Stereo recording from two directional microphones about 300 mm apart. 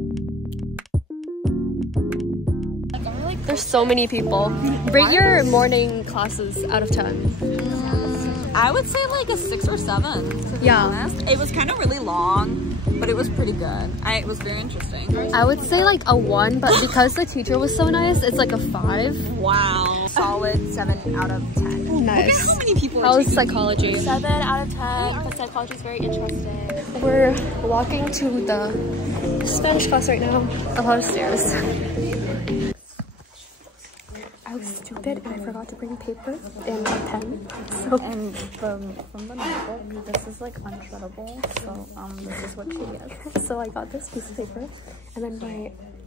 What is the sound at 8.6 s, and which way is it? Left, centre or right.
Speech, centre.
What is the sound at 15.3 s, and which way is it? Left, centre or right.
Speech, centre.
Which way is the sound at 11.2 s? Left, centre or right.
Right.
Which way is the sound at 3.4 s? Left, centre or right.
Centre.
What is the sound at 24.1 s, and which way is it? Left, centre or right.
A woman's voice, centre.